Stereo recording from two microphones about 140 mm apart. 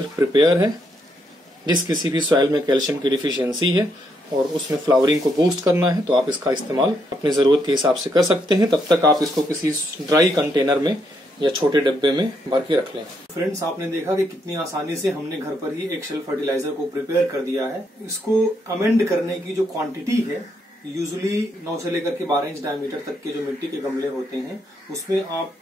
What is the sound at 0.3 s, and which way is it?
Speech, 30° right (ahead or behind).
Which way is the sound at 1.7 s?
35° right (ahead or behind).